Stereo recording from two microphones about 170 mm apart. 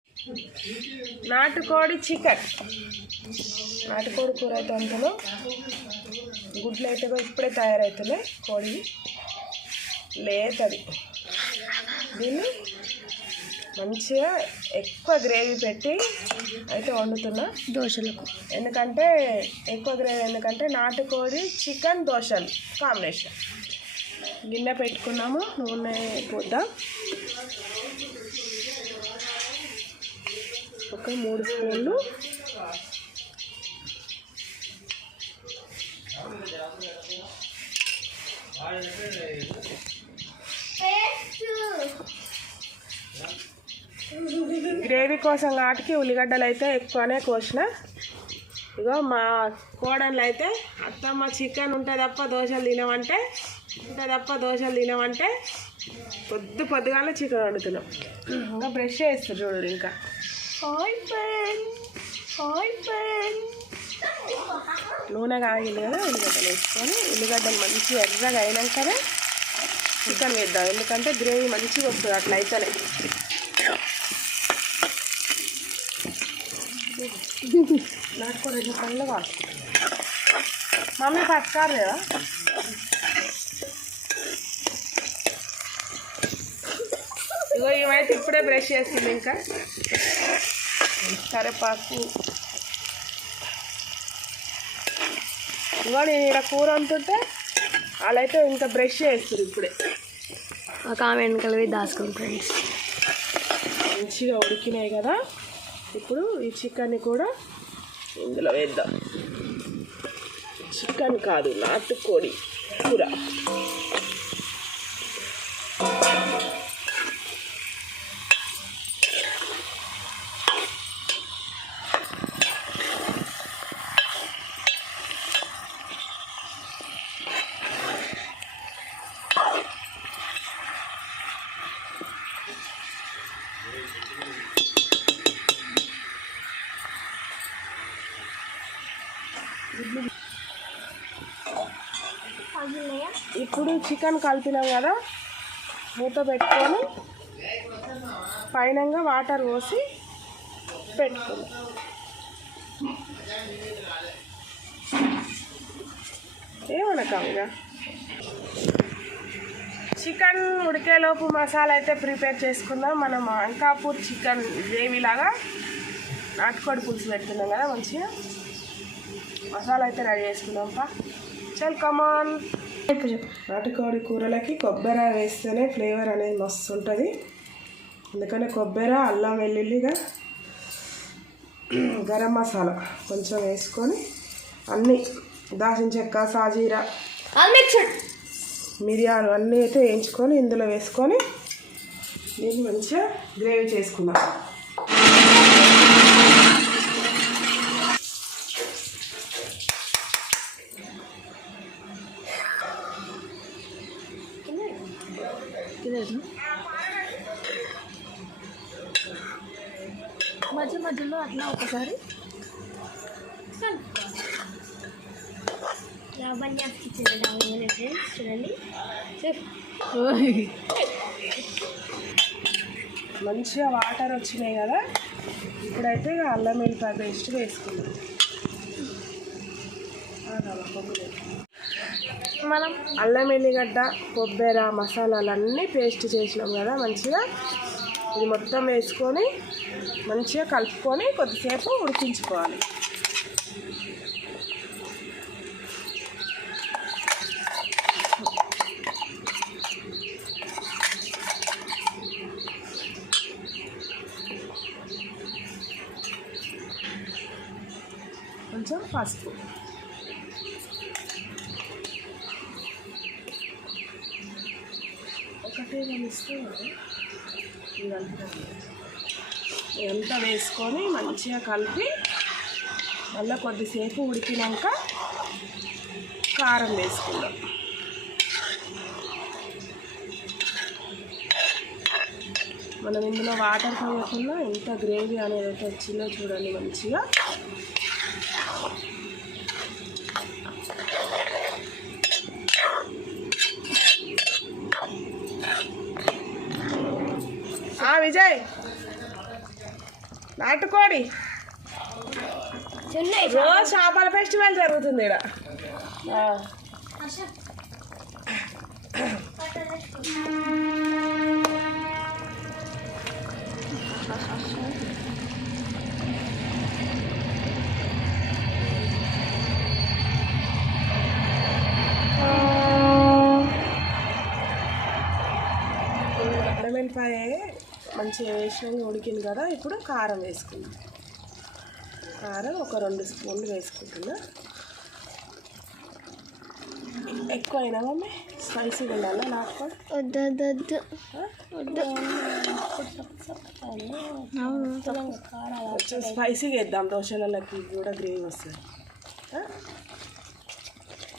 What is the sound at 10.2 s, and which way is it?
Speech, 45° left (ahead or behind).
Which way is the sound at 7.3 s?
45° left (ahead or behind).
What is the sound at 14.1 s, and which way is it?
A woman's voice, 40° left (ahead or behind).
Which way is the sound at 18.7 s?
40° left (ahead or behind).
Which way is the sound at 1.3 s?
25° left (ahead or behind).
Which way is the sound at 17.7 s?
10° left (ahead or behind).